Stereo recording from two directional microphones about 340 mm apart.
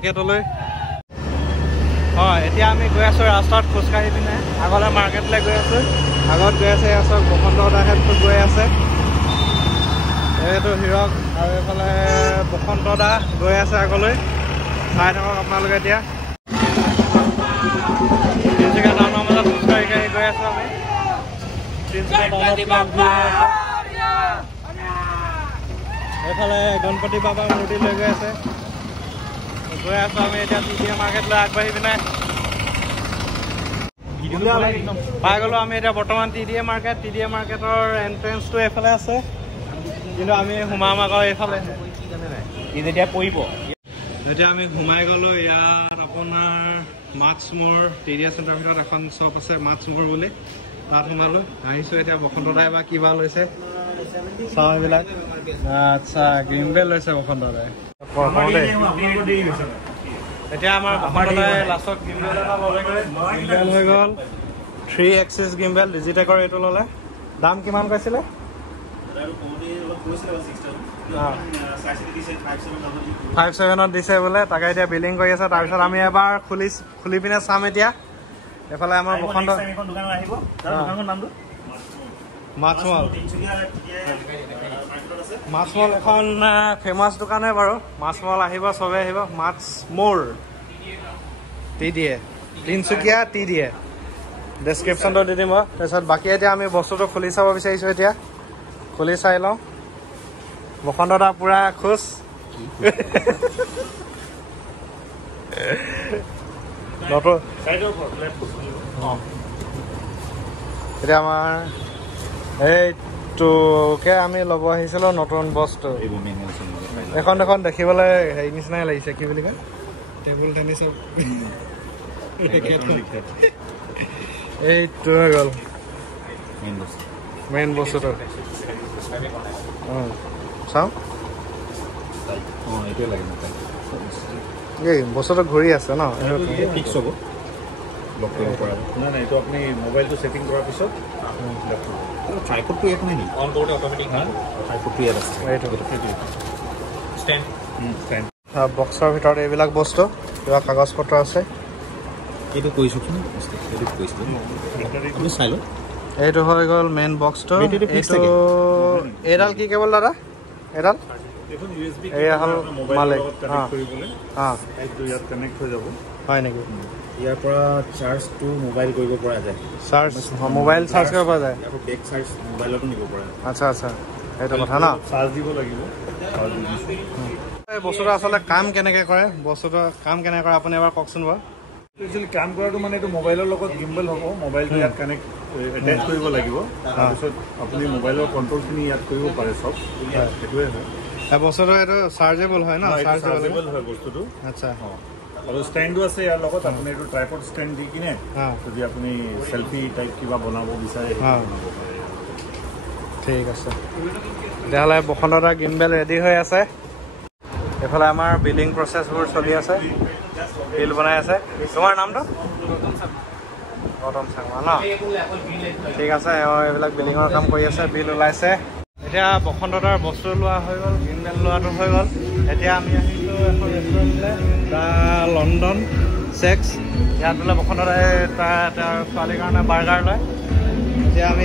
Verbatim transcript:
মাৰ্কেটলৈ হয় এতিয়া আমি গৈ আছো ৰাস্তাত খোজকাঢ়ি পিনে আগলে মাৰ্কেটলৈ গৈ আছো আগত গৈ আছে আছে বসন্ত দাহেতটো গৈ আছে এইটো হিৰক আৰু এফালে বসন্ত দা গৈ আছে আগলৈ চাই থাকক আপোনালোকে এতিয়া তিনিচুকীয়া টাউনৰ মাজত খোজকাঢ়ি কাঢ়ি গৈ আছো আমি এইফালে গণপতি বাবা মূৰ্তি লৈ গৈ আছে গৈ আছো আমি এতিয়া তিনিচুকীয়া মাৰ্কেটলৈ আগবাঢ়ি পিনে পাই গ'লো আমি এতিয়া বৰ্তমান T D A market T D A মাৰ্কেটৰ এণ্ট্ৰেঞ্চটো এইফালে আছে কিন্তু আমি সোমাম আকৌ এইফালে ই যেতিয়া পৰিব এতিয়া আমি সোমাই গ'লো ইয়াত আপোনাৰ মাছমোৰ টি ডি এ চেণ্টাৰৰ ভিতৰত এখন শ্বপ আছে মাছমোৰ বুলি তাত সোমালো আহিছোঁ এতিয়া বসন্ত দাই বা কিবা লৈছে চাওঁ এইবিলাক আচ্ছা গ্ৰীণ বেল লৈছে বসন্ত দাই এতিয়া আমাৰ বসন্ত দাই লাষ্টত গিম্বেল এটা ল'লে গিম্বেল হৈ গ'ল থ্ৰী এক্সিছ গিম্বেল ডিজিটেকৰ এইটো ল'লে দাম কিমান কৈছিলে ফাইভ ছেভেনত দিছে বোলে তাকে এতিয়া বিলিং কৰি আছে তাৰপিছত আমি এবাৰ খুলি খুলি পিনে চাম এতিয়া এফালে আমাৰ বসন্ত মাছমল মাছমল এখন ফেমাছ দোকানে বাৰু মাছমল আহিব চবে আহিব মাছমোৰ T D A Tinsukia T D A ডেছক্ৰিপশ্যনটো দি দিম মই তাৰপিছত বাকী এতিয়া আমি বস্তুটো খুলি চাব বিচাৰিছোঁ এতিয়া খুলি চাই লওঁ বসন্ত দা পুৰা খুচ এতিয়া আমাৰ এইটোকে আমি ল'ব আহিছিলো নতুন বস্তু এখন এখন দেখিবলৈ হেৰি নিচিনাই লাগিছে কি বুলি কয় টেবুল টেনিছ এইটো হৈ গ'ল মেইন বস্তুটো চাওঁ এই বস্তুটো ঘূৰি আছে ন ফিক্স হ'ব লক কৰিব পৰা নাই নাই এইটো আপুনি মোবাইলটো ছেটিং কৰাৰ পিছত ট্ৰাইপডটো ইয়াত নাই অন কৰোঁতে অট'মেটিক হয় ট্ৰাইপডটো ইয়াত আছে এইটো ষ্টেণ্ড ষ্টেণ্ড বক্সৰ ভিতৰত এইবিলাক বস্তু কিবা কাগজ পত্ৰ আছে এইটো কৈছোঁচোন এইটো কৈছিলোঁ আপুনি চাই লওক এইটো হৈ গ'ল মেইন বক্সটো এইটো এইডাল কি কেবল দাদা এইডাল এয়া হ'ল মালিক অঁ এইটো ইয়াত কানেক্ট হৈ যাব হয় নেকি ইয়াৰ পৰা চাৰ্জটো মোবাইল কৰিব পৰা যায় চাৰ্জ মোবাইল চাৰ্জ কৰিব পৰা যায় আৰু বেক চাৰ্জ মোবাইলতো নিব পৰা আচ্ছা আচ্ছা এইটো কথা ন চাৰ্জ দিব লাগিব এই বস্তুটো আচলতে কাম কেনেকৈ কৰে বস্তুটো কাম কেনেকৈ কৰে আপুনি এবাৰ কওকচোন বাৰু একচুৱেলি কাম কৰাটো মানে এইটো মোবাইলৰ লগত গিম্বল হ'ব মোবাইলটো ইয়াত কানেক্ট এটেচ কৰিব লাগিব তাৰপিছত আপুনি মোবাইলৰ কণ্ট্ৰলখিনি ইয়াত কৰিব পাৰে চব সেইটোৱে হয় বস্তুটো এইটো চাৰ্জেবল হয় ন চাৰ্জেবল হয় বস্তুটো আচ্ছা আৰু ষ্টেণ্ডো আছে ইয়াৰ লগত আপুনি এইটো ট্ৰাইপড ষ্টেণ্ড দি কিনে যদি আপুনি চেলফি টাইপ কিবা বনাব বিচাৰে ঠিক আছে তেতিয়াহ'লে বসন্ত দাৰ গিম্বেল ৰেডি হৈ আছে এইফালে আমাৰ বিলিং প্ৰচেছবোৰ চলি আছে বিল বনাই আছে তোমাৰ নামটো গৌতম চাংমা ন ঠিক আছে এইবিলাক বিলিঙৰ কাম কৰি আছে বিল ওলাইছে এতিয়া বসন্ত দাৰ বস্তু লোৱা হৈ গ'ল গিম্বেল লোৱাটো হৈ গ'ল এতিয়া আমি আহিছোঁ এখন ৰেষ্টুৰেণ্টলৈ দ্য লণ্ডন চেক্স ইয়াত বোলে বসন্ত দাই তাৰ ছোৱালীৰ কাৰণে বাৰ্গাৰ লয় এতিয়া আমি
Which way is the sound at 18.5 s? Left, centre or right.
Centre.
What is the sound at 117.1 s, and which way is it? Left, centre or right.
Speech, centre.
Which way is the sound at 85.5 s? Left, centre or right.
Left.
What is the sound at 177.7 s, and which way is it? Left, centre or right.
Speech, centre.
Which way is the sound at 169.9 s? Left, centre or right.
Centre.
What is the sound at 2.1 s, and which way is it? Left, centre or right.
Speech, centre.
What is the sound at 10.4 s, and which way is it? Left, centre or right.
Speech, centre.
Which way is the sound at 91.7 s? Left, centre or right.
Centre.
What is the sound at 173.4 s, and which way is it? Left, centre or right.
A man's voice, centre.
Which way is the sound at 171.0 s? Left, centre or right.
Centre.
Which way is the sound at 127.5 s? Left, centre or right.
Centre.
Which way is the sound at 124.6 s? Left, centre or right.
Centre.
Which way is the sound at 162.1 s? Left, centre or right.
Centre.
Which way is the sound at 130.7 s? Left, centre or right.
Centre.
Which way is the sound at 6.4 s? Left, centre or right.
Centre.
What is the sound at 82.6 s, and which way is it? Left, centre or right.
Speech, left.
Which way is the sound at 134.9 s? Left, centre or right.
Centre.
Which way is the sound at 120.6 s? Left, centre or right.
Right.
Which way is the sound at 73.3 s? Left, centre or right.
Centre.